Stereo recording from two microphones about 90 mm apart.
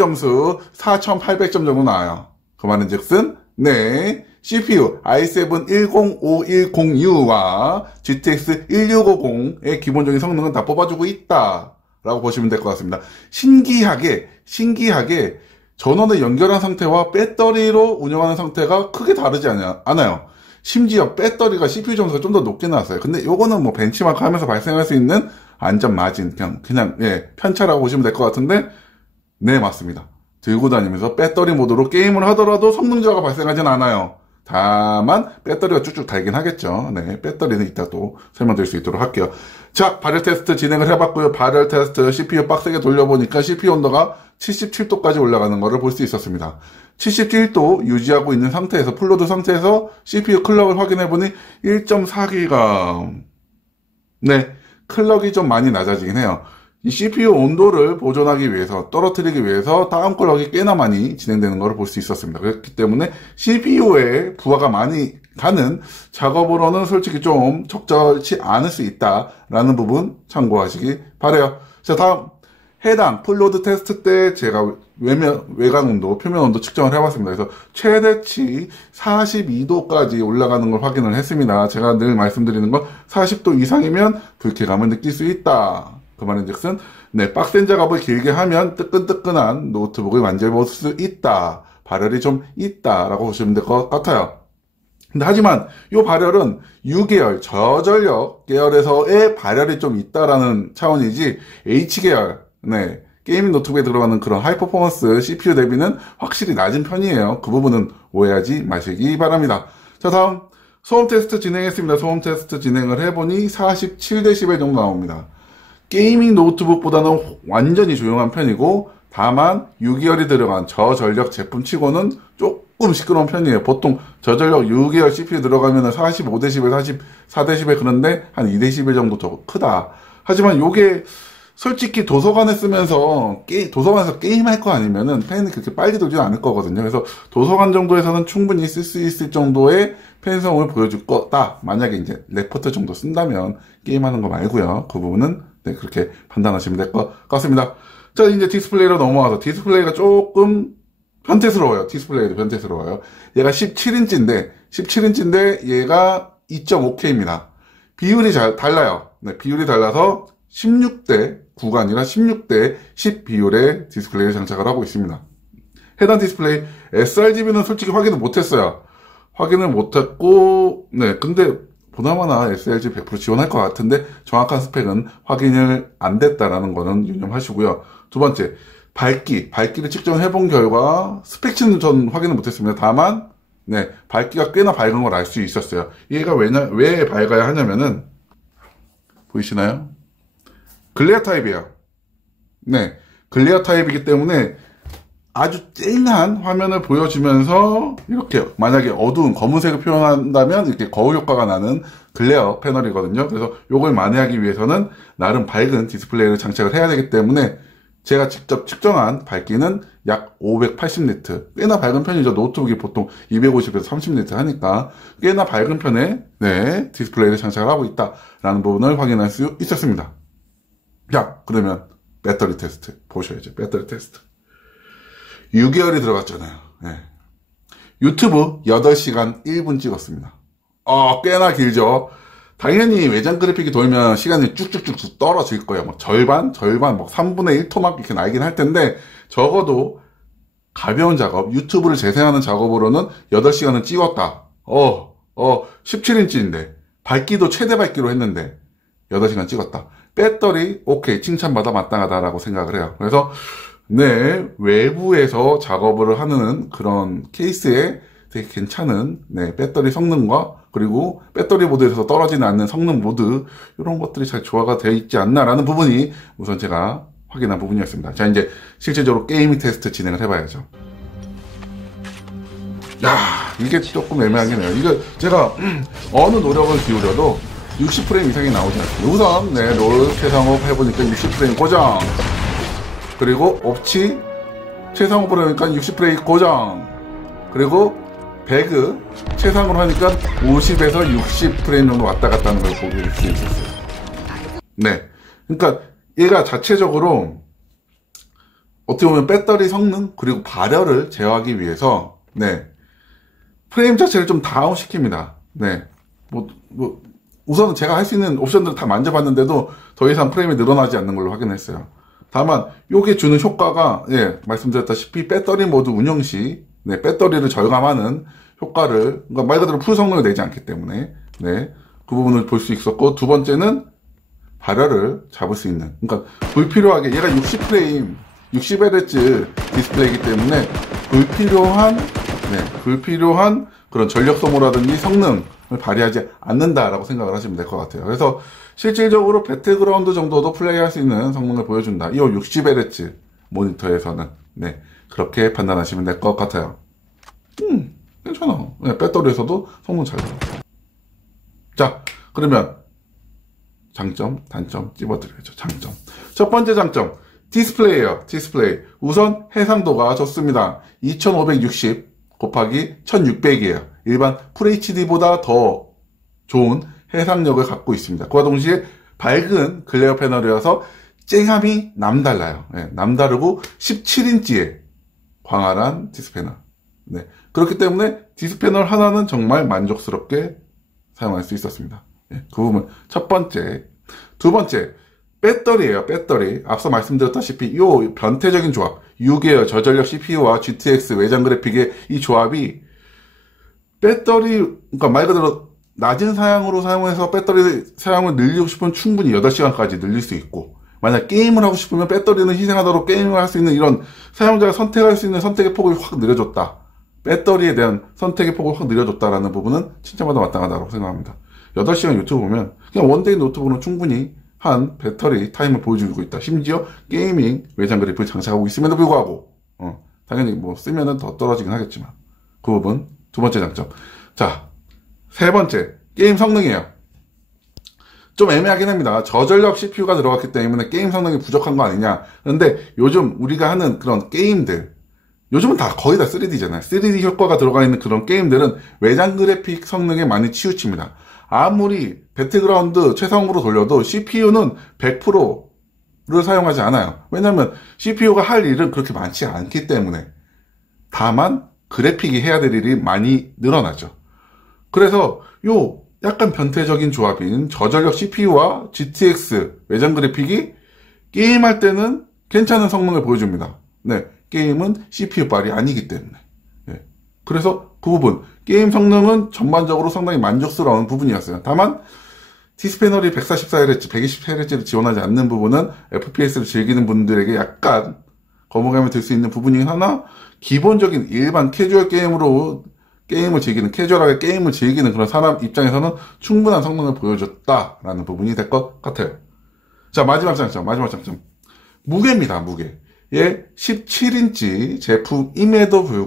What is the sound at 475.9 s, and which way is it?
Speech, 20° left (ahead or behind).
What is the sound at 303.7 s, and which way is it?
Speech, 15° left (ahead or behind).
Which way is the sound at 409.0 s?
35° left (ahead or behind).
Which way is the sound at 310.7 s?
35° left (ahead or behind).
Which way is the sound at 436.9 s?
15° left (ahead or behind).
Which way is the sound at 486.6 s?
40° left (ahead or behind).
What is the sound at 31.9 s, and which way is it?
Speech, 20° left (ahead or behind).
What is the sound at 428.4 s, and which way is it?
Speech, 30° left (ahead or behind).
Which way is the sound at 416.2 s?
20° left (ahead or behind).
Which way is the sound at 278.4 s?
Centre (ahead or behind).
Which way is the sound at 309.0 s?
30° left (ahead or behind).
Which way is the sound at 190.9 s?
20° left (ahead or behind).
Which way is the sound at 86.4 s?
25° left (ahead or behind).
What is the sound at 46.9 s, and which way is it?
Speech, 30° left (ahead or behind).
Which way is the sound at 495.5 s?
25° left (ahead or behind).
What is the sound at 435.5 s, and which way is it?
Speech, 20° left (ahead or behind).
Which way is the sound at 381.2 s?
35° left (ahead or behind).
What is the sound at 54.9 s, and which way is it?
Speech, 35° left (ahead or behind).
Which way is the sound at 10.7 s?
55° left (ahead or behind).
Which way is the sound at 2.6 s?
45° left (ahead or behind).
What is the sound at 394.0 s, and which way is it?
Speech, 20° left (ahead or behind).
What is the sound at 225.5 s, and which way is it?
Speech, 35° left (ahead or behind).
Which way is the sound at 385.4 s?
15° left (ahead or behind).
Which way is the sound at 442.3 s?
30° left (ahead or behind).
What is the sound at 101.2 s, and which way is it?
Speech, 20° left (ahead or behind).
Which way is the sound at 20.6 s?
50° left (ahead or behind).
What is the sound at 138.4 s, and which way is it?
Speech, 40° left (ahead or behind).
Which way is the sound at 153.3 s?
25° left (ahead or behind).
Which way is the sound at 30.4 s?
45° left (ahead or behind).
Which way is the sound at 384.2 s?
30° left (ahead or behind).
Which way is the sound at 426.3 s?
35° left (ahead or behind).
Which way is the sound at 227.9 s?
15° left (ahead or behind).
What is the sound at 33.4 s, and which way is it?
Speech, 30° left (ahead or behind).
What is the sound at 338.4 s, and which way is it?
Speech, 20° left (ahead or behind).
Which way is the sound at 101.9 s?
35° left (ahead or behind).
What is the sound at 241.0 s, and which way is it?
Speech, 35° left (ahead or behind).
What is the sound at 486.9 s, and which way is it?
Speech, 50° left (ahead or behind).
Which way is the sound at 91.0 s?
35° left (ahead or behind).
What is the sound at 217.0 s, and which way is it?
Speech, 35° left (ahead or behind).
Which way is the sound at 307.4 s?
35° left (ahead or behind).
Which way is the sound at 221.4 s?
40° left (ahead or behind).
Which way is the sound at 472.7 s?
35° left (ahead or behind).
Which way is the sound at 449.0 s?
45° left (ahead or behind).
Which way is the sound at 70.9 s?
35° left (ahead or behind).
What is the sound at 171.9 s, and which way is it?
A man's voice, 40° left (ahead or behind).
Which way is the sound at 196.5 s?
15° left (ahead or behind).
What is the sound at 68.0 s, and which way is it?
Speech, 40° left (ahead or behind).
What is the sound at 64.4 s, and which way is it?
Speech, 40° left (ahead or behind).